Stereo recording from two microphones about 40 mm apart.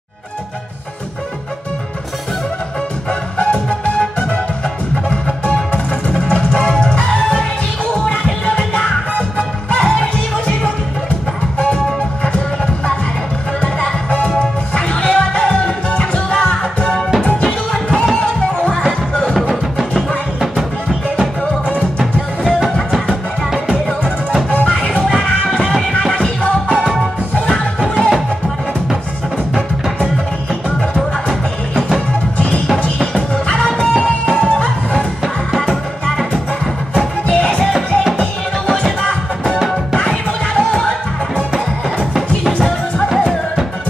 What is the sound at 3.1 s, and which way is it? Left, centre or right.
Music, left.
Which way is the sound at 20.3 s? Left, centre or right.
Centre.